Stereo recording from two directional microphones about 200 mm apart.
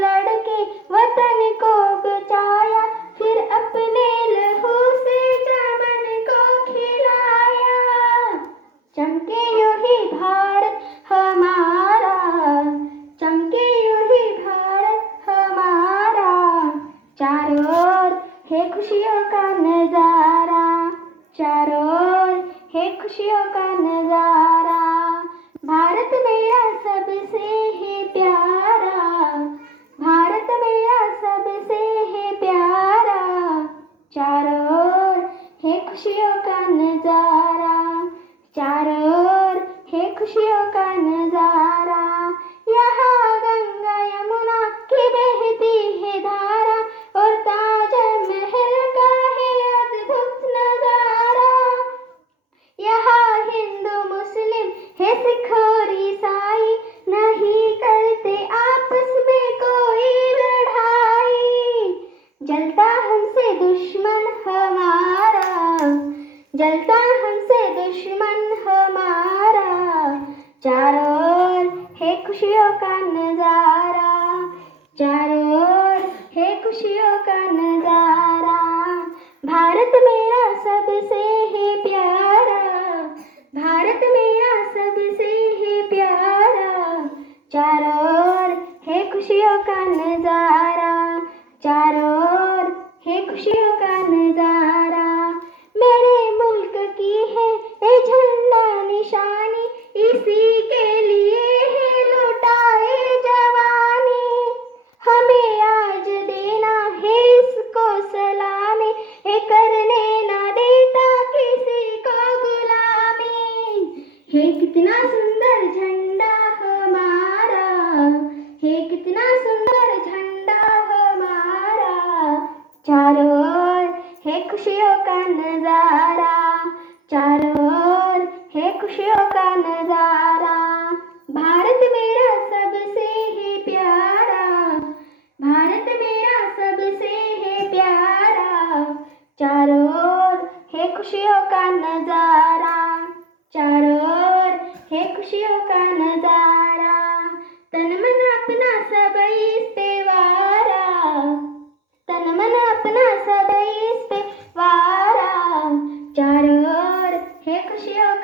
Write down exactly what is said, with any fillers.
लड़के वतन को बचाया, फिर अपने लहू से चमन को खिलाया। चमके यूं ही भारत हमारा, चमके यूं ही भारत हमारा, चारों ओर है खुशियों का नजारा, चारों ओर है खुशियों का नजारा। भारत मेरा सबसे है प्यारा, भारत मेरा सबसे है प्यारा, चारों ओर है खुशियों का नजारा, चारों ओर है खुशियों का नजारा। यहाँ गंगा यमुना की बहती है धारा, और ताज महल का है अद्भुत नजारा। यहाँ हिंदू मुस्लिम है सिख और ईसाई, नहीं करते आपस में कोई लड़ाई। जलता हमसे दुश्मन हमारा, जलता हमसे दुश्मन हमारा, चारों ओर है खुशियों का नजारा, चारों ओर है खुशियों का नजारा। भारत मेरा सबसे है प्यारा, भारत मेरा सबसे है प्यारा, चारों ओर है खुशियों का नजारा, चारों ओर है खुशियों का नजारा। मेरे मुल्क की है ये झंडा निशानी, इसी के लिए है लुटाए जवानी। हमें आज देना है इसको सलामी, ये करने ना देता किसी को गुलामी। है कितना सुंदर झंडा हमारा, है कितना सुंदर झंडा हमारा, चारों ओर है खुशियों का नजारा, चारों ओर है खुशियों का नजारा। भारत मेरा सबसे है प्यारा, भारत मेरा सबसे है प्यारा, चारों ओर है खुशियों का नजारा, चारों ओर है खुशियों का नजारा। तन मन अपना सब इस पे वारा, तन मन अपना सब इस पे वारा, चारों ओर है खुशियों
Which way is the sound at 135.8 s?
50° left (ahead or behind).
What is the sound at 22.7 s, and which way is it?
A woman's voice, 5° left (ahead or behind).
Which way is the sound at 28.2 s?
30° right (ahead or behind).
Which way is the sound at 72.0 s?
10° left (ahead or behind).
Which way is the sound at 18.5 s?
10° right (ahead or behind).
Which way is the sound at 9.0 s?
15° left (ahead or behind).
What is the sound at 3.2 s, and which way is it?
Child singing, 20° left (ahead or behind).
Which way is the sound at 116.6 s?
60° left (ahead or behind).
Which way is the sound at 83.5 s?
45° right (ahead or behind).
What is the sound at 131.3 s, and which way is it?
Child singing, 30° left (ahead or behind).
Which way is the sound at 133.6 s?
50° left (ahead or behind).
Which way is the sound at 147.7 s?
55° right (ahead or behind).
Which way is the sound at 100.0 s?
50° right (ahead or behind).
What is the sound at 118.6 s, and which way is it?
Child singing, 50° left (ahead or behind).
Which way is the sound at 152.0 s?
25° right (ahead or behind).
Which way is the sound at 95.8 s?
20° left (ahead or behind).